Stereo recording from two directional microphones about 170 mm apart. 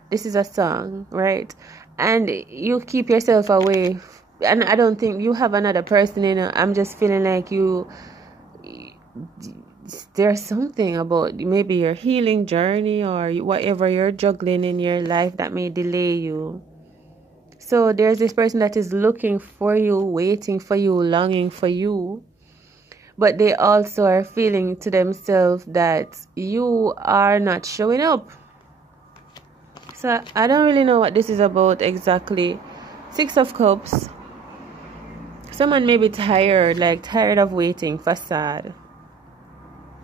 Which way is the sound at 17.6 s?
20° right (ahead or behind).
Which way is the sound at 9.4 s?
20° right (ahead or behind).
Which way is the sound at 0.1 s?
20° right (ahead or behind).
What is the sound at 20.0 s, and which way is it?
A woman's voice, 20° right (ahead or behind).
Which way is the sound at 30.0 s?
15° right (ahead or behind).